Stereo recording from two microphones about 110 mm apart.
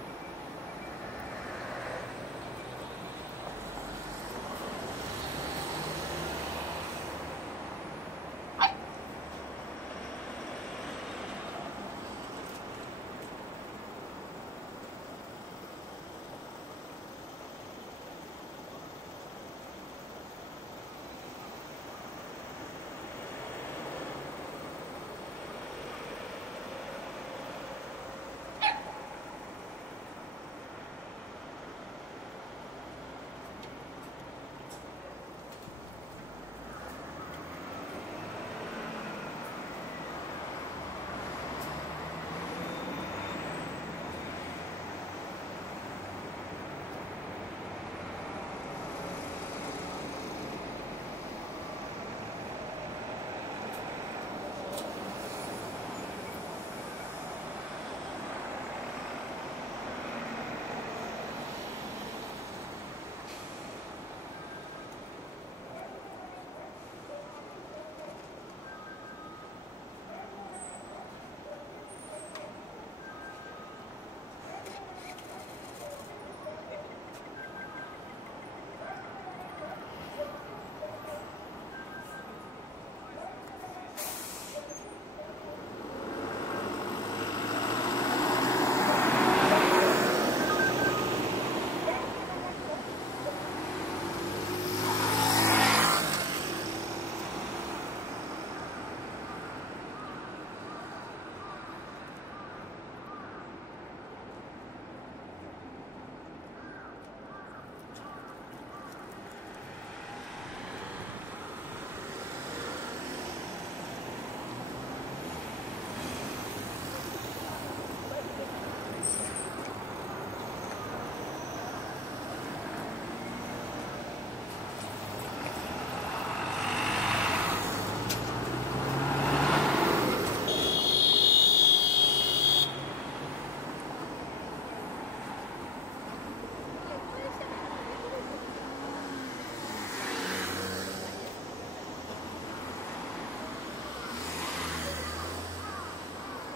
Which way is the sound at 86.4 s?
35° left (ahead or behind).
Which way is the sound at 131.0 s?
25° left (ahead or behind).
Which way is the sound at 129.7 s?
20° right (ahead or behind).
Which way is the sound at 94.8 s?
30° left (ahead or behind).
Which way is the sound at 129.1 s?
15° left (ahead or behind).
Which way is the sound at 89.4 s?
5° right (ahead or behind).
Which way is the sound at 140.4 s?
25° right (ahead or behind).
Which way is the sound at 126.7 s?
5° right (ahead or behind).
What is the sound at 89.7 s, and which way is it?
Vehicle, 20° right (ahead or behind).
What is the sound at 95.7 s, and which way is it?
Vehicle, 25° right (ahead or behind).